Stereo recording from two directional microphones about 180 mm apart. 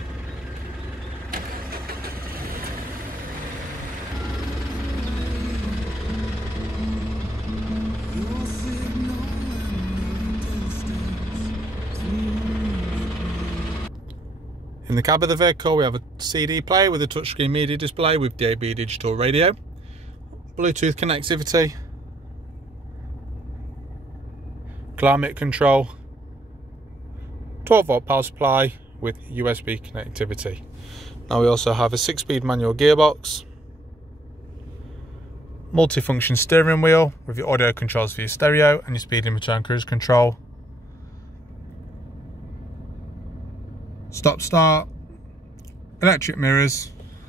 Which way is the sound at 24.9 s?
10° right (ahead or behind).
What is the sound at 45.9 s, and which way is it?
Speech, 15° left (ahead or behind).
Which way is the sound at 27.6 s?
10° right (ahead or behind).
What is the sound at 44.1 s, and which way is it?
Speech, 15° left (ahead or behind).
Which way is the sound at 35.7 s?
5° left (ahead or behind).